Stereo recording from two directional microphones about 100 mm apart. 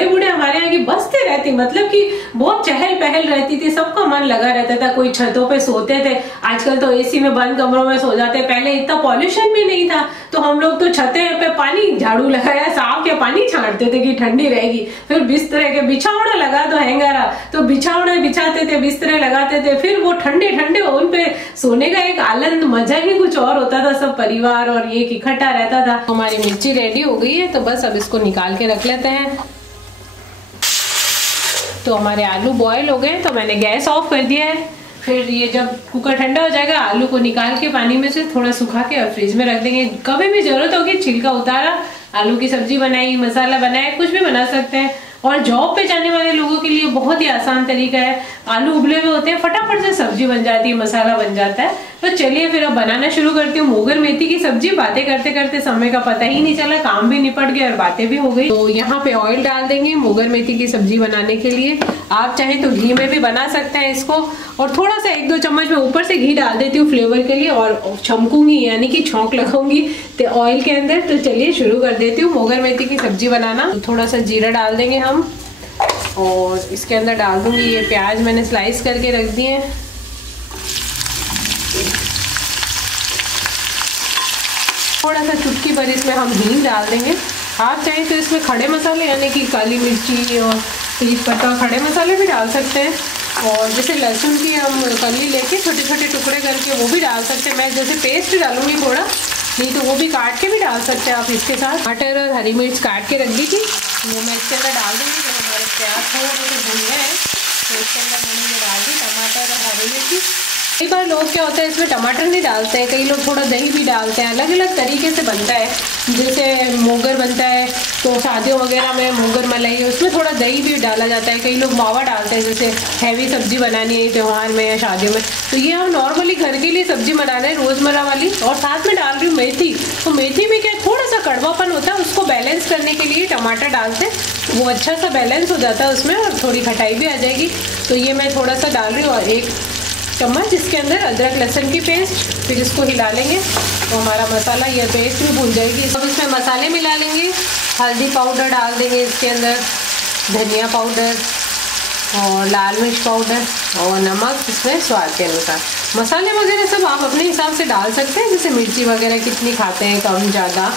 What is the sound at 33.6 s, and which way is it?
A woman's voice, 5° left (ahead or behind).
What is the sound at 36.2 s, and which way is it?
Speech, 10° left (ahead or behind).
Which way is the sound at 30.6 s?
Centre (ahead or behind).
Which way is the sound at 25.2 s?
10° left (ahead or behind).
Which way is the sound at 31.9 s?
40° left (ahead or behind).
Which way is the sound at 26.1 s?
40° left (ahead or behind).